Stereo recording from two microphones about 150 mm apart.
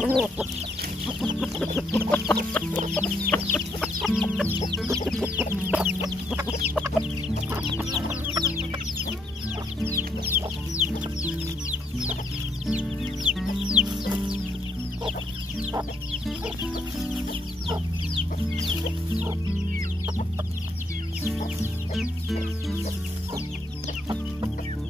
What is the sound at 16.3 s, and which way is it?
Music, 5° right (ahead or behind).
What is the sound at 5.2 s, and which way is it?
Chicken, 10° right (ahead or behind).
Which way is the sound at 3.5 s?
Centre (ahead or behind).